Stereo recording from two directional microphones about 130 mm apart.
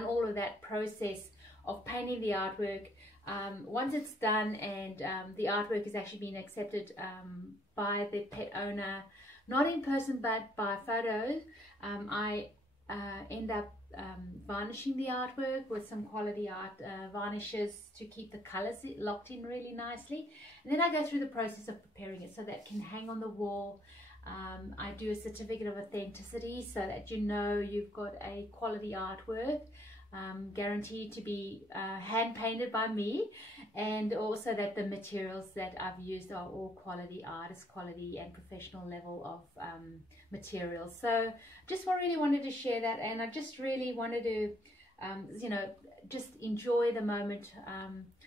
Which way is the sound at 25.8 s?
15° left (ahead or behind).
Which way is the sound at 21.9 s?
20° left (ahead or behind).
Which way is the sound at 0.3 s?
20° left (ahead or behind).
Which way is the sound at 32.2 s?
15° left (ahead or behind).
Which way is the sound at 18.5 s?
20° left (ahead or behind).